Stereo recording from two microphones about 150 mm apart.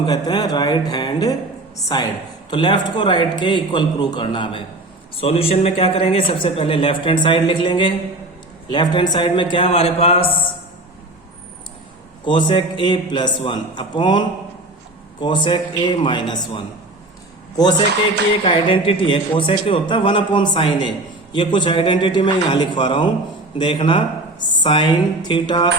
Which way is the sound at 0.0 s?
25° left (ahead or behind).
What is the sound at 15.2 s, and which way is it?
Speech, 30° left (ahead or behind).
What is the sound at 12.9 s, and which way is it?
Speech, 30° left (ahead or behind).